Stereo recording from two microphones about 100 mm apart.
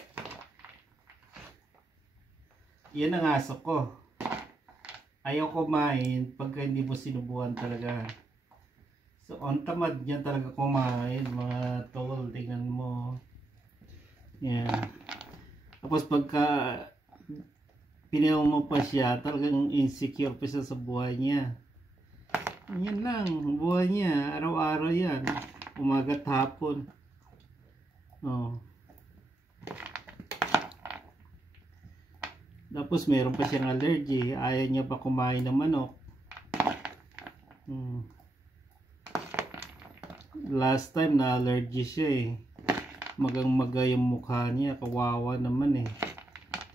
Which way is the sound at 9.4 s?
15° left (ahead or behind).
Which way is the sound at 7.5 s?
15° right (ahead or behind).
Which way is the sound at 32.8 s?
35° left (ahead or behind).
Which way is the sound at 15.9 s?
40° left (ahead or behind).